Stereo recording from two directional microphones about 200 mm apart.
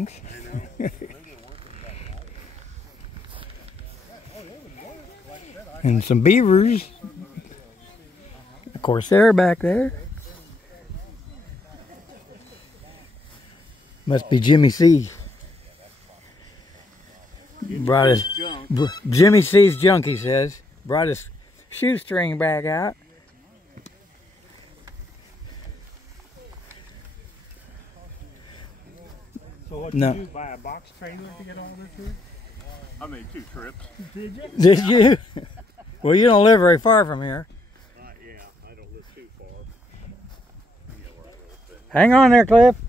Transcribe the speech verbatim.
I know. And some beavers. Of course, they're back there. Must be Jimmy C. Brought his br Jimmy C's junk, he says. Brought his shoestring back out. So what, no. Did you buy a box trailer to get all this here? I made two trips. Did you? Did you? Well, you don't live very far from here. Uh, yeah, I don't live too far. You know where I live, but... Hang on there, Cliff.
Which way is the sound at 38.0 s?
45° right (ahead or behind).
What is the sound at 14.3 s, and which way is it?
Speech, 20° left (ahead or behind).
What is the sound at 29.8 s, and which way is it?
Speech, 35° left (ahead or behind).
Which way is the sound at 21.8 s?
5° left (ahead or behind).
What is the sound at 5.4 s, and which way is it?
Speech, 35° left (ahead or behind).